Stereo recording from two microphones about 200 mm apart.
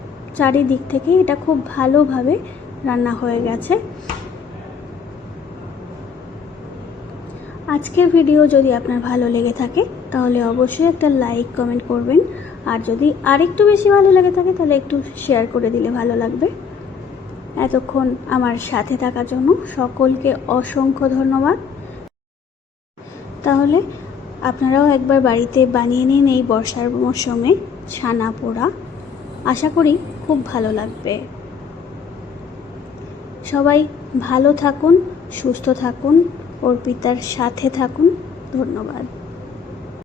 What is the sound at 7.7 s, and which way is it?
A woman's voice, 10° left (ahead or behind).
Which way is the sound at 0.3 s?
10° left (ahead or behind).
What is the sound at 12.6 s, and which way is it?
A woman's voice, 10° left (ahead or behind).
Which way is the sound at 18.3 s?
10° left (ahead or behind).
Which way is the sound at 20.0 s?
10° left (ahead or behind).